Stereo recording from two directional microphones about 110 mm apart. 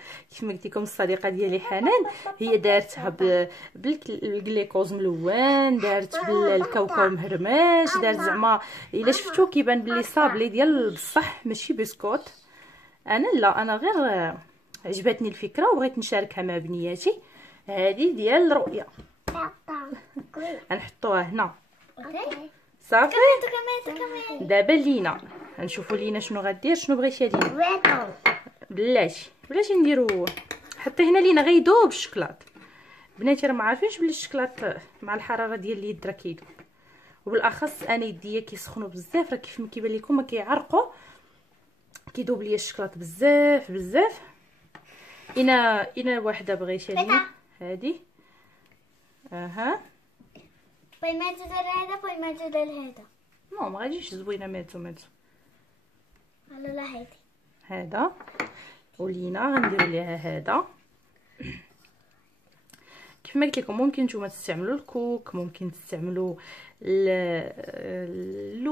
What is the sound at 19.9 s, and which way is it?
Speech, 25° right (ahead or behind).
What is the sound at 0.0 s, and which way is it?
A woman's voice, 25° right (ahead or behind).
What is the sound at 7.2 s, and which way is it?
A woman's voice, 30° right (ahead or behind).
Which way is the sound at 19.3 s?
5° right (ahead or behind).